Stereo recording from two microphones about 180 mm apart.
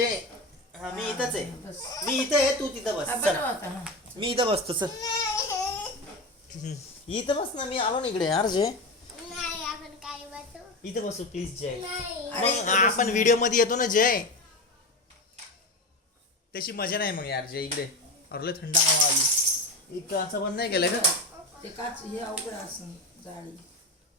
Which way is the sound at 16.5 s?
55° left (ahead or behind).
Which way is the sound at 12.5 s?
40° left (ahead or behind).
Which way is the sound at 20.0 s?
55° left (ahead or behind).